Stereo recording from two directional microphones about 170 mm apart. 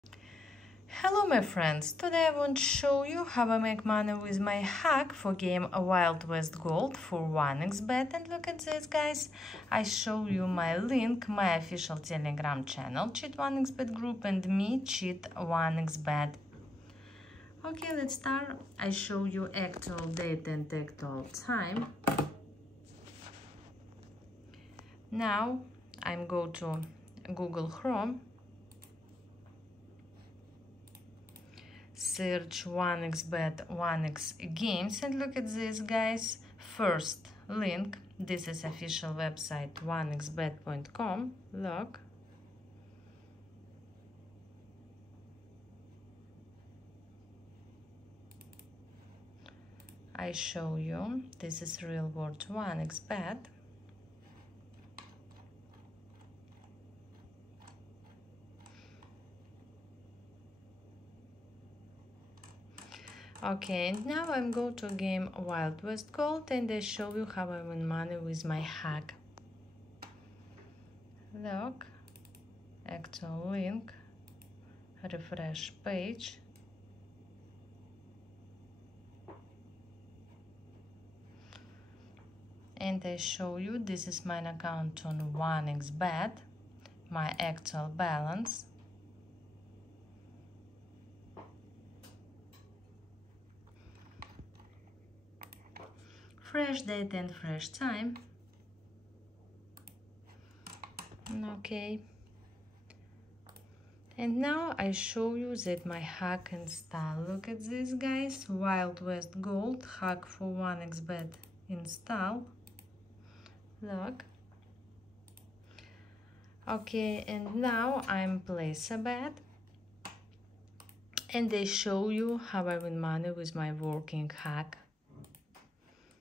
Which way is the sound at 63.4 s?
Centre (ahead or behind).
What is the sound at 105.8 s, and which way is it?
A woman's voice, 5° right (ahead or behind).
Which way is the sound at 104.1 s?
5° right (ahead or behind).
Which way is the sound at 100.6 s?
60° right (ahead or behind).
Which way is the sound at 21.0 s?
15° left (ahead or behind).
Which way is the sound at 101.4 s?
5° right (ahead or behind).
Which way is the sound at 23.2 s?
35° right (ahead or behind).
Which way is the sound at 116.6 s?
Centre (ahead or behind).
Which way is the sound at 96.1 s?
Centre (ahead or behind).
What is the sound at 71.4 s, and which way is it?
Speech, 5° left (ahead or behind).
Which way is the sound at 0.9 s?
5° left (ahead or behind).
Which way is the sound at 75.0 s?
5° left (ahead or behind).